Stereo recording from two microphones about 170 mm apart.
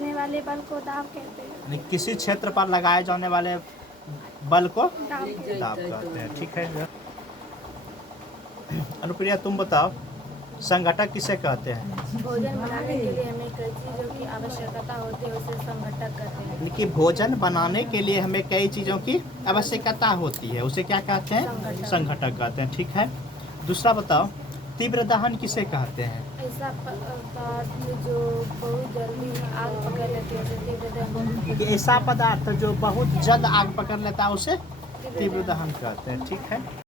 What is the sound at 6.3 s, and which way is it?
Speech, 15° left (ahead or behind).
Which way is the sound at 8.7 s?
25° left (ahead or behind).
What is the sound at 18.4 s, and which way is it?
A woman's voice, 25° left (ahead or behind).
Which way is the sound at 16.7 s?
20° left (ahead or behind).